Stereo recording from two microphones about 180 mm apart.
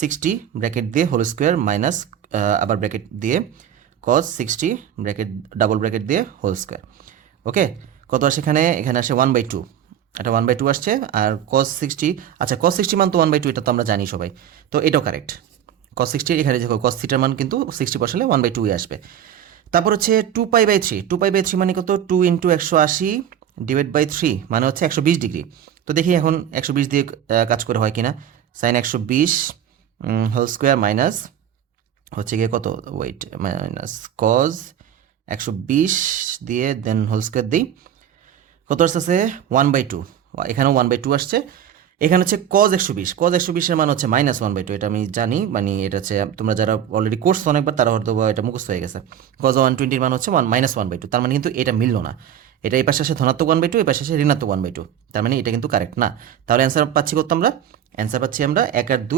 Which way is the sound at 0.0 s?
45° right (ahead or behind).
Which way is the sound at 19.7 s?
55° right (ahead or behind).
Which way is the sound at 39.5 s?
45° right (ahead or behind).